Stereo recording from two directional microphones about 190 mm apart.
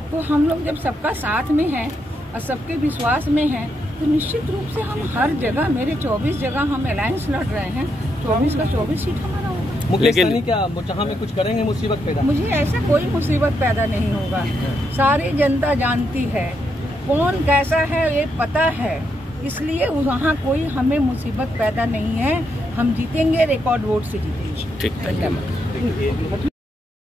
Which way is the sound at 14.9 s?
10° right (ahead or behind).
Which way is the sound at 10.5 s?
25° left (ahead or behind).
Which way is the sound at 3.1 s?
10° right (ahead or behind).